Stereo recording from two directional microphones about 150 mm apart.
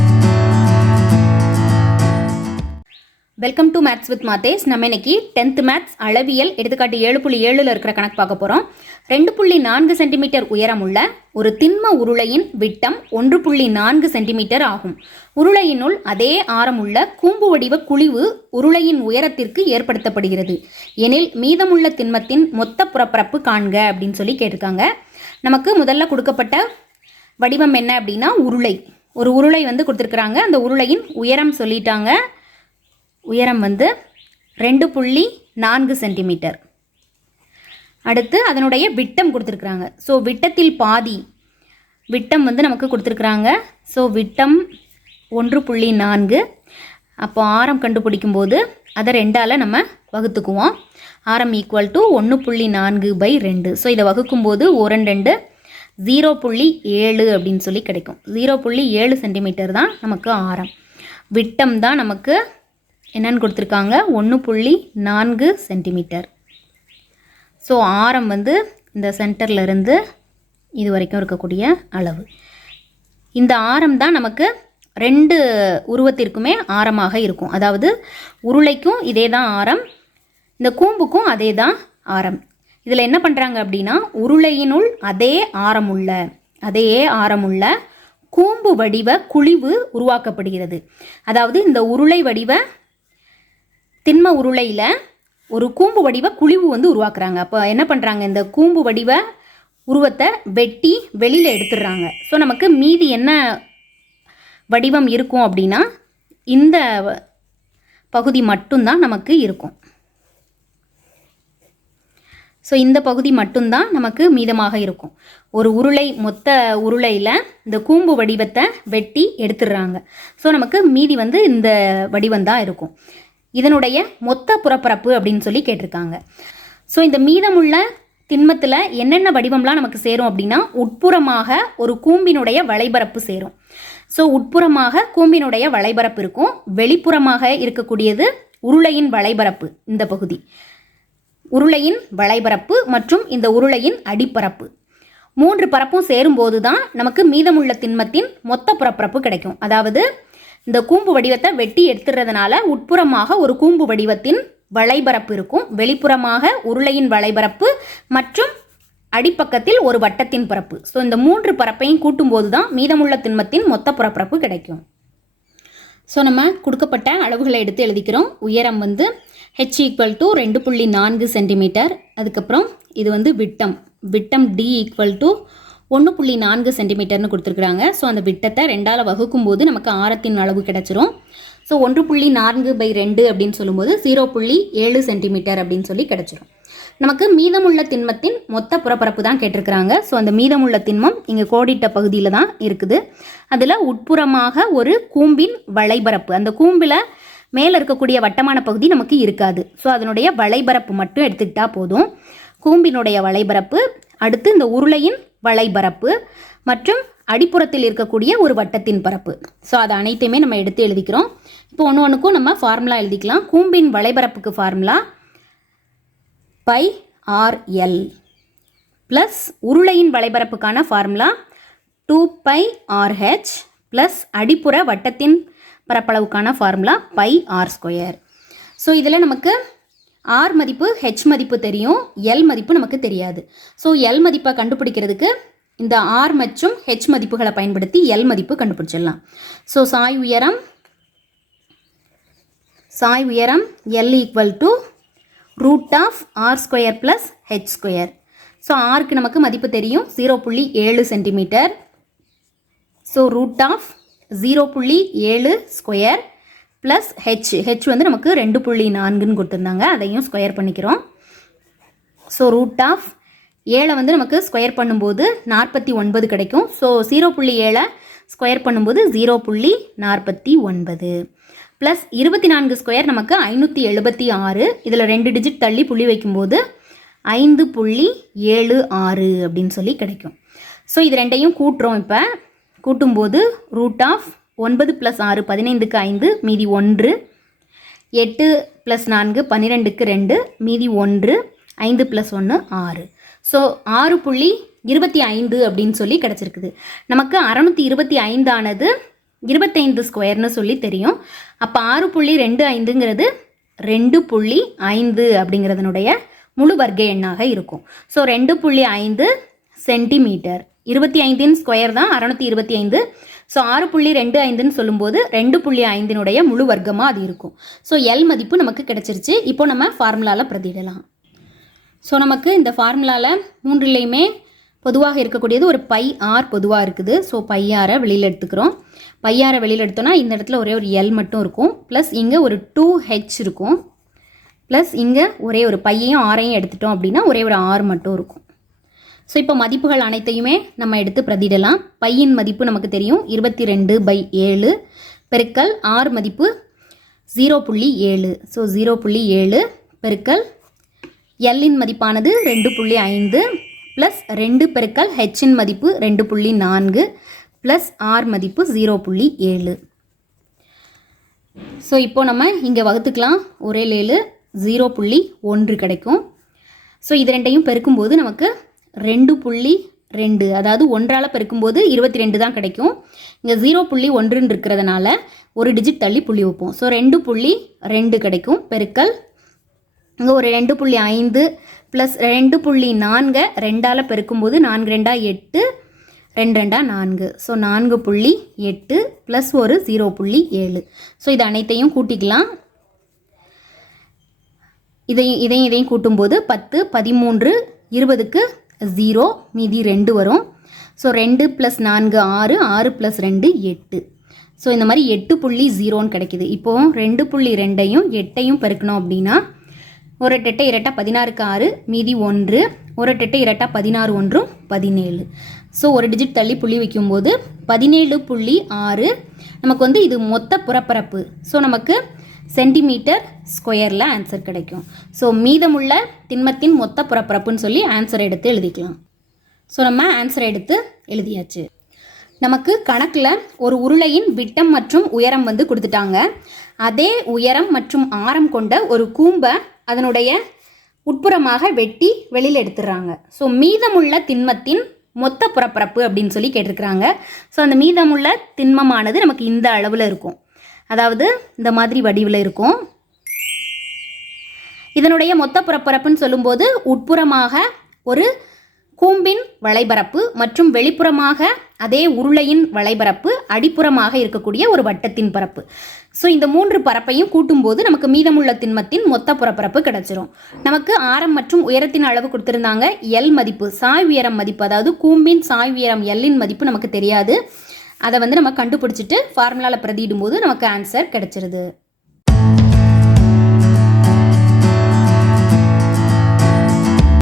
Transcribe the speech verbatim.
Welcome to maths with Mathesh. நம்ம இன்னைக்கு tenth maths அளவியல் எடுத்துக்காட்டு ஏழு புள்ளி ஏழுல இருக்கிற கணக்கு பார்க்க போகிறோம். ரெண்டு புள்ளி நான்கு சென்டிமீட்டர் உயரமுள்ள ஒரு திண்ம உருளையின் விட்டம் ஒன்று புள்ளி நான்கு சென்டிமீட்டர் ஆகும். உருளையினுள் அதே ஆரமுள்ள கூம்பு வடிவ குழிவு உருளையின் உயரத்திற்கு ஏற்படுத்தப்படுகிறது எனில் மீதமுள்ள திண்மத்தின் மொத்த புறப்பரப்பு காண்க அப்படின்னு சொல்லி கேட்டிருக்காங்க. நமக்கு முதல்ல கொடுக்கப்பட்ட வடிவம் என்ன அப்படின்னா உருளை. ஒரு உருளை வந்து கொடுத்துருக்குறாங்க. அந்த உருளையின் உயரம் சொல்லிட்டாங்க. உயரம் வந்து ரெண்டு புள்ளி நான்கு சென்டிமீட்டர். அடுத்து அதனுடைய விட்டம் கொடுத்துருக்குறாங்க. ஸோ விட்டத்தில் பாதி விட்டம் வந்து நமக்கு கொடுத்துருக்குறாங்க. ஸோ விட்டம் ஒன்று புள்ளி நான்கு. அப்போ ஆரம் கண்டுபிடிக்கும் போது அதை ரெண்டால் நம்ம வகுத்துக்குவோம். ஆரம் ஈக்குவல் டு ஒன்று புள்ளி நான்கு பை ரெண்டு. ஸோ இதை வகுக்கும்போது ஒரு ரெண்டு ஜீரோ புள்ளி ஏழு அப்படின்னு சொல்லி கிடைக்கும். ஜீரோ புள்ளி ஏழு சென்டிமீட்டர் தான் நமக்கு ஆரம். விட்டம் தான் நமக்கு என்னன்னு கொடுத்துருக்காங்க, ஒன்று புள்ளி நான்கு சென்டிமீட்டர். ஸோ ஆரம் வந்து இந்த சென்டர்லேருந்து இது வரைக்கும் இருக்கக்கூடிய அளவு. இந்த ஆரம் தான் நமக்கு ரெண்டு உருவத்திற்குமே ஆரமாக இருக்கும். அதாவது உருளைக்கும் இதே தான் ஆரம், இந்த கூம்புக்கும் அதே தான் ஆரம். இதில் என்ன பண்ணுறாங்க அப்படின்னா உருளையினுள் அதே ஆரமுள்ள அதே ஆரமுள்ள கூம்பு வடிவ குழிவு உருவாக்கப்படுகிறது. அதாவது இந்த உருளை வடிவ திண்ம உருளையில் ஒரு கூம்பு வடிவ குழிவு வந்து உருவாக்குறாங்க. அப்போ என்ன பண்ணுறாங்க, இந்த கூம்பு வடிவ உருவத்தை வெட்டி வெளியில் எடுத்துடுறாங்க. ஸோ நமக்கு மீதி என்ன வடிவம் இருக்கும் அப்படின்னா இந்த பகுதி மட்டும்தான் நமக்கு இருக்கும். ஸோ இந்த பகுதி மட்டும்தான் நமக்கு மீதமாக இருக்கும். ஒரு உருளை மொத்த உருளையில் இந்த கூம்பு வடிவத்தை வெட்டி எடுத்துடுறாங்க. ஸோ நமக்கு மீதி வந்து இந்த வடிவம் தான் இருக்கும். இதனுடைய மொத்த புறப்பரப்பு அப்படின்னு சொல்லி கேட்டிருக்காங்க. ஸோ இந்த மீதமுள்ள திண்மத்தில் என்னென்ன வடிவம்லாம் நமக்கு சேரும் அப்படின்னா உட்புறமாக ஒரு கூம்பினுடைய வளைபரப்பு சேரும். ஸோ உட்புறமாக கூம்பினுடைய வளைபரப்பு இருக்கும். வெளிப்புறமாக இருக்கக்கூடியது உருளையின் வளைபரப்பு. இந்த பகுதி உருளையின் வளைபரப்பு மற்றும் இந்த உருளையின் அடிப்பரப்பு மூன்று பரப்பும் சேரும்போது தான் நமக்கு மீதமுள்ள திண்மத்தின் மொத்த புறப்பரப்பு கிடைக்கும். அதாவது இந்த கூம்பு வடிவத்தை வெட்டி எடுத்துறதுனால உட்புறமாக ஒரு கூம்பு வடிவத்தின் வளைபரப்பு இருக்கும், வெளிப்புறமாக உருளையின் வளைபரப்பு மற்றும் அடிப்பக்கத்தில் ஒரு வட்டத்தின் பரப்பு. ஸோ இந்த மூன்று பரப்பையும் கூட்டும்போது தான் மீதமுள்ள திண்மத்தின் மொத்த புறப்பரப்பு கிடைக்கும். ஸோ நம்ம கொடுக்கப்பட்ட அளவுகளை எடுத்து எழுதிக்கிறோம். உயரம் வந்து ஹெச் ஈக்குவல் டு ரெண்டு புள்ளி நான்கு சென்டிமீட்டர். அதுக்கப்புறம் இது வந்து விட்டம் விட்டம் டி ஈக்குவல் டு ஒன்று புள்ளி நான்கு சென்டிமீட்டர்னு கொடுத்துருக்குறாங்க. ஸோ அந்த விட்டத்தை ரெண்டால் வகுக்கும் போது நமக்கு ஆரத்தின் அளவு கிடச்சிரும். ஸோ ஒன்று புள்ளி நான்கு பை ரெண்டு அப்படின்னு சொல்லும்போது ஜீரோ புள்ளி ஏழு சென்டிமீட்டர் அப்படின்னு சொல்லி கிடச்சிரும். நமக்கு மீதமுள்ள திண்மத்தின் மொத்த புறப்பரப்பு தான் கேட்டிருக்கிறாங்க. ஸோ அந்த மீதமுள்ள திண்மம் இங்கே கோடிட்ட பகுதியில் தான் இருக்குது. அதில் உட்புறமாக ஒரு கூம்பின் வளைபரப்பு, அந்த கூம்பில் மேலே இருக்கக்கூடிய வட்டமான பகுதி நமக்கு இருக்காது. ஸோ அதனுடைய வளைபரப்பு மட்டும் எடுத்துக்கிட்டா போதும். கூம்பினுடைய வளைபரப்பு, அடுத்து இந்த உருளையின் வளைபரப்பு மற்றும் அடிப்புறத்தில் இருக்கக்கூடிய ஒரு வட்டத்தின் பரப்பு. ஸோ அதை அனைத்தையுமே நம்ம எடுத்து எழுதிக்கிறோம். இப்போ ஒன்று ஒன்றுக்கும் நம்ம ஃபார்முலா எழுதிக்கலாம். கூம்பின் வளைபரப்புக்கு formula by R L plus உருளையின் வளைபரப்புக்கான formula two by Rh plus அடிப்புற வட்டத்தின் பரப்பளவுக்கான formula by R square. So இதில் நமக்கு ஆர் மதிப்பு ஹெச் மதிப்பு தெரியும், எல் மதிப்பு நமக்கு தெரியாது. ஸோ எல் மதிப்பை கண்டுபிடிக்கிறதுக்கு இந்த ஆர் மற்றும் ஹெச் மதிப்புகளை பயன்படுத்தி எல் மதிப்பு கண்டுபிடிச்சிடலாம். ஸோ சாய் உயரம் சாய் உயரம் L equal to root of R square plus H square. So ஆருக்கு நமக்கு மதிப்பு தெரியும் ஜீரோ புள்ளி ஏழு centimetre. So root of zero புள்ளி ஏழு ஸ்கொயர் ப்ளஸ் ஹெச் ஹெச் வந்து நமக்கு ரெண்டு புள்ளி நான்குன்னு கொடுத்துருந்தாங்க, அதையும் ஸ்கொயர் பண்ணிக்கிறோம். ஸோ ரூட் ஆஃப் ஏழை வந்து நமக்கு ஸ்கொயர் பண்ணும்போது நாற்பத்தி ஒன்பது கிடைக்கும். ஸோ ஜீரோ புள்ளி ஏழை ஸ்கொயர் பண்ணும்போது ஜீரோ புள்ளி நாற்பத்தி ஒன்பது ப்ளஸ் இருபத்தி நான்கு ஸ்கொயர் நமக்கு ஐநூற்றி எழுபத்தி ஆறு. இதில் ரெண்டு டிஜிட் தள்ளி புள்ளி வைக்கும்போது ஐந்து புள்ளி ஏழு ஆறு அப்படின்னு சொல்லி கிடைக்கும். ஸோ இது ரெண்டையும் கூட்டுறோம். இப்போ கூட்டும்போது ரூட் ஆஃப் ஒன்பது ப்ளஸ் ஆறு பதினைந்துக்கு ஐந்து மீதி ஒன்று, எட்டு ப்ளஸ் நான்கு பன்னிரெண்டுக்கு ரெண்டு மீதி ஒன்று, ஐந்து ப்ளஸ் ஒன்று ஆறு. ஸோ ஆறு புள்ளி இருபத்தி ஐந்து அப்படின்னு சொல்லி கிடச்சிருக்குது. நமக்கு அறநூற்றி இருபத்தி ஐந்து ஆனது இருபத்தைந்து ஸ்கொயர்னு சொல்லி தெரியும். அப்போ ஆறு புள்ளி ரெண்டு ஐந்துங்கிறது ரெண்டு புள்ளி ஐந்து அப்படிங்கிறதுனுடைய முழு வர்க்க எண்ணாக இருக்கும். ஸோ ரெண்டு புள்ளி ஐந்து சென்டிமீட்டர். இருபத்தி ஐந்தின் ஸ்கொயர் தான் அறநூற்றி இருபத்தி ஐந்து. ஸோ ஆறு புள்ளி ரெண்டு ஐந்துன்னு சொல்லும்போது ரெண்டு புள்ளி ஐந்தினுடைய முழு வர்க்கமாக அது இருக்கும். ஸோ எல் மதிப்பு நமக்கு கிடச்சிருச்சு. இப்போ நம்ம ஃபார்முலாவில் பிரதிடலாம். ஸோ நமக்கு இந்த ஃபார்முலாவில் மூன்றுலேயுமே பொதுவாக இருக்கக்கூடியது ஒரு பை ஆர் பொதுவாக இருக்குது. ஸோ பை ஆரை வெளியில் எடுத்துக்கிறோம். பை ஆரை வெளியில் எடுத்தோன்னா இந்த இடத்துல ஒரே ஒரு எல் மட்டும் இருக்கும், ப்ளஸ் இங்கே ஒரு டூ ஹெச் இருக்கும், ப்ளஸ் இங்கே ஒரே ஒரு பையையும் ஆரையும் எடுத்துட்டோம் அப்படின்னா ஒரே ஒரு ஆர் மட்டும் இருக்கும். ஸோ இப்போ மதிப்புகள் அனைத்தையுமே நம்ம எடுத்து பிரதிடலாம். பையின் மதிப்பு நமக்கு தெரியும் இருபத்தி ரெண்டு பை ஏழு பெருக்கல் ஆர் மதிப்பு ஜீரோ புள்ளி ஏழு. ஸோ ஜீரோ புள்ளி ஏழு பெருக்கல் எல்லின் மதிப்பானது ரெண்டு புள்ளி ஐந்து ப்ளஸ் ரெண்டு பெருக்கல் ஹெச்சின் மதிப்பு ரெண்டு புள்ளி நான்கு ப்ளஸ் ஆர் மதிப்பு ஜீரோ புள்ளி ஏழு. ஸோ இப்போ நம்ம இங்கே வகுத்துக்கலாம். ஒரே ஏழு ஜீரோ புள்ளி ஒன்று கிடைக்கும். ஸோ இது ரெண்டையும் பெருக்கும்போது நமக்கு ரெண்டு புள்ளி ரெண்டு, அதாவது ஒன்றால் பெருக்கும்போது இருபத்தி ரெண்டு தான் கிடைக்கும். இங்கே ஜீரோ புள்ளி ஒன்றுன்னு இருக்கிறதுனால ஒரு டிஜிட் தள்ளி புள்ளி வைப்போம். ஸோ ரெண்டு புள்ளி ரெண்டு கிடைக்கும் பெருக்கல் இங்கே ஒரு ரெண்டு புள்ளி ஐந்து ப்ளஸ் ரெண்டு புள்ளி நான்கு ரெண்டால் பெருக்கும்போது நான்கு ரெண்டா எட்டு, ரெண்டு ரெண்டா நான்கு. ஸோ நான்கு புள்ளி எட்டு ப்ளஸ் ஒரு ஜீரோ புள்ளி ஏழு. ஸோ இது அனைத்தையும் கூட்டிக்கலாம். இதையும் இதையும் இதையும் கூட்டும்போது பத்து பதிமூன்று இருபதுக்கு ஜீரோ மீதி ரெண்டு வரும். ஸோ ரெண்டு ப்ளஸ் நான்கு ஆறு, ஆறு ப்ளஸ் ரெண்டு எட்டு. ஸோ இந்த மாதிரி எட்டு புள்ளி ஜீரோன்னு கிடைக்கிது. இப்போது ரெண்டு புள்ளி ரெண்டையும் எட்டையும் பெருக்கணும் அப்படின்னா ஒரு டெட்டை இரட்டா பதினாறுக்கு ஆறு மீதி ஒன்று, ஒரு டெட்டை இரட்டா பதினாறு ஒன்றும் பதினேழு. ஸோ ஒரு டிஜிட் தள்ளி புள்ளி வைக்கும்போது பதினேழு புள்ளி ஆறு நமக்கு வந்து இது மொத்த புறப்பரப்பு. ஸோ நமக்கு சென்டிமீட்டர் ஸ்கொயரில் ஆன்சர் கிடைக்கும். ஸோ மீதமுள்ள திண்மத்தின் மொத்த புறப்பரப்புன்னு சொல்லி ஆன்சர் எடுத்து எழுதிக்கலாம். ஸோ நம்ம ஆன்சர் எடுத்து எழுதியாச்சு. நமக்கு கணக்கில் ஒரு உருளையின் விட்டம் மற்றும் உயரம் வந்து கொடுத்துட்டாங்க. அதே உயரம் மற்றும் ஆரம் கொண்ட ஒரு கூம்பை அதனுடைய உட்புறமாக வெட்டி வெளியில் எடுத்துடுறாங்க. ஸோ மீதமுள்ள திண்மத்தின் மொத்த புறப்பரப்பு அப்படின்னு சொல்லி கேட்டிருக்கிறாங்க. ஸோ அந்த மீதமுள்ள திண்மமானது நமக்கு இந்த அளவில் இருக்கும், அதாவது இந்த மாதிரி வடிவில் இருக்கும். இதனுடைய மொத்த புறப்பரப்புன்னு சொல்லும்போது உட்புறமாக ஒரு கூம்பின் வளைபரப்பு மற்றும் வெளிப்புறமாக அதே உருளையின் வளைபரப்பு, அடிப்புறமாக இருக்கக்கூடிய ஒரு வட்டத்தின் பரப்பு. ஸோ இந்த மூன்று பரப்பையும் கூட்டும்போது நமக்கு மீதமுள்ள திண்மத்தின் மொத்த புறப்பரப்பு கிடைச்சிரும். நமக்கு ஆரம் மற்றும் உயரத்தின் அளவு கொடுத்துருந்தாங்க. எல் மதிப்பு, சாய் உயரம் மதிப்பு, அதாவது கூம்பின் சாய் உயரம் எல்லின் மதிப்பு நமக்கு தெரியாது. அதை வந்து நம்ம கண்டுபிடிச்சிட்டு ஃபார்முலாவில் பிரதியிடும் போது நமக்கு ஆன்சர் கிடைச்சிருது.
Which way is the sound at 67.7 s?
5° right (ahead or behind).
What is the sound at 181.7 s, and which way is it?
A woman's voice, 20° right (ahead or behind).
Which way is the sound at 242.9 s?
20° right (ahead or behind).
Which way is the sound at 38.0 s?
20° right (ahead or behind).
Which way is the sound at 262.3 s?
15° right (ahead or behind).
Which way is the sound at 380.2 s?
20° right (ahead or behind).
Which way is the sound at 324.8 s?
30° right (ahead or behind).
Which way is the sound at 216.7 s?
25° right (ahead or behind).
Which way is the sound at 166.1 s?
35° right (ahead or behind).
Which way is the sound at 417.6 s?
30° right (ahead or behind).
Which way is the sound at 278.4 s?
15° right (ahead or behind).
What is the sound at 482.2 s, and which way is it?
Music, centre (ahead or behind).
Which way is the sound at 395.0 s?
25° right (ahead or behind).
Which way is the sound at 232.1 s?
25° right (ahead or behind).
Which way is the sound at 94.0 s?
15° right (ahead or behind).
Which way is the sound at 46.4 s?
10° right (ahead or behind).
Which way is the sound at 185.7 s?
20° right (ahead or behind).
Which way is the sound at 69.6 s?
5° right (ahead or behind).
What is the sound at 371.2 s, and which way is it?
Speech, 25° right (ahead or behind).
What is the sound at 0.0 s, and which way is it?
Music, centre (ahead or behind).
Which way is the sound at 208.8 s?
20° right (ahead or behind).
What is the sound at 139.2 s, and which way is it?
Speech, 15° right (ahead or behind).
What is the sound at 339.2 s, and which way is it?
Speech, 30° right (ahead or behind).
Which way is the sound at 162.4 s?
15° right (ahead or behind).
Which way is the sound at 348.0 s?
30° right (ahead or behind).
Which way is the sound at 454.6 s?
20° right (ahead or behind).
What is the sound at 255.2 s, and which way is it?
Speech, 20° right (ahead or behind).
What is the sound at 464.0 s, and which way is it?
A woman's voice, 20° right (ahead or behind).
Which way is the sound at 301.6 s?
10° right (ahead or behind).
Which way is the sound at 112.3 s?
5° right (ahead or behind).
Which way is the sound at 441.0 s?
20° right (ahead or behind).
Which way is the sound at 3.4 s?
15° right (ahead or behind).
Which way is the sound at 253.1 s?
15° right (ahead or behind).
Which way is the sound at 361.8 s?
30° right (ahead or behind).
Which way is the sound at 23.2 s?
15° right (ahead or behind).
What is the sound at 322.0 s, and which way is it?
A woman's voice, 35° right (ahead or behind).